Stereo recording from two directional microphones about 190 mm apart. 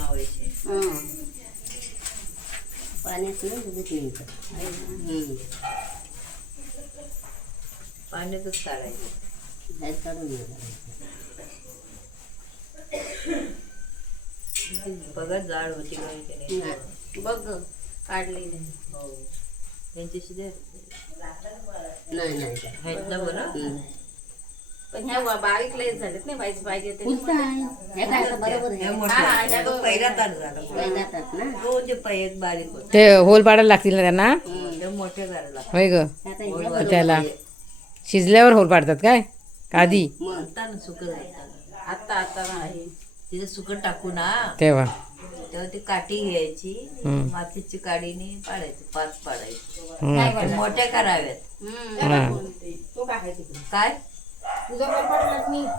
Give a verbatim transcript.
હોય છે. હા પાણી પીવું તો બધી રીતે હમ પાણી તો સારા છે હેડ કાઢો ને बघा जाड होती काही की नाही बघ काढली नाही हो यांच्याशी दे नाही नाही आहेत ना बरं पण ह्या बारीक लय झालेत नाही बाईच पाहिजे ते हे काय बरोबर आहे हा या तो पहिला तास झाला पहिला तास ना तो जे पहिला बारीक होता ते होल पाडायला लागतील ना त्यांना ते मोठे करायला लागतात होय ग त्याला शिजल्यावर होल पाडतात काय आधी आता सुकत आता आता नाही तिथे सुकट टाकू ना तेव्हा तेव्हा ती काठी घ्यायची मातीची काडीने पाडायची पाच पाडायची मोठ्या कराव्यात काय तुझा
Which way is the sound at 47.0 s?
Centre (ahead or behind).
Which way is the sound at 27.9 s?
45° left (ahead or behind).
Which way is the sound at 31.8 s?
35° left (ahead or behind).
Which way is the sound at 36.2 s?
25° left (ahead or behind).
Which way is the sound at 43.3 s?
30° left (ahead or behind).